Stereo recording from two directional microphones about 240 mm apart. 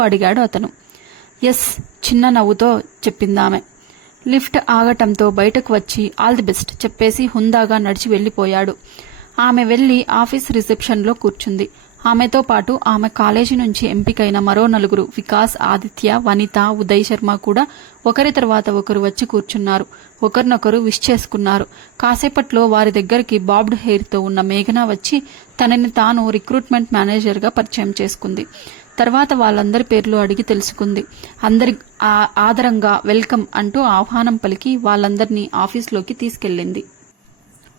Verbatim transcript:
అడిగాడు అతను. ఎస్, చిన్న నవ్వుతో చెప్పిందామె. లిఫ్ట్ ఆగటంతో బయటకు వచ్చి ఆల్ ది బెస్ట్ చెప్పేసి హుందాగా నడిచి వెళ్లిపోయాడు. ఆమె వెళ్లి ఆఫీస్ రిసెప్షన్లో కూర్చుంది. ఆమెతో పాటు ఆమె కాలేజీ నుంచి ఎంపికైన మరో నలుగురు, వికాస్, ఆదిత్య, వనిత, ఉదయ్ శర్మ కూడా ఒకరి తర్వాత ఒకరు వచ్చి కూర్చున్నారు. ఒకరినొకరు విష్ చేసుకున్నారు. కాసేపట్లో వారి దగ్గరికి బాబ్డ్ హెయిర్తో ఉన్న మేఘన వచ్చి తనని తాను రిక్రూట్మెంట్ మేనేజర్గా పరిచయం చేసుకుంది. తర్వాత వాళ్ళందరి పేర్లు అడిగి తెలుసుకుంది. అందరి ఆదరంగా వెల్కమ్ అంటూ ఆహ్వానం పలికి వాళ్ళందరినీ ఆఫీస్లోకి తీసుకెళ్లింది.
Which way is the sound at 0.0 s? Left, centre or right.
Right.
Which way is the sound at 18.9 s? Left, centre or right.
Right.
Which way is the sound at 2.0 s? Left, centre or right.
Right.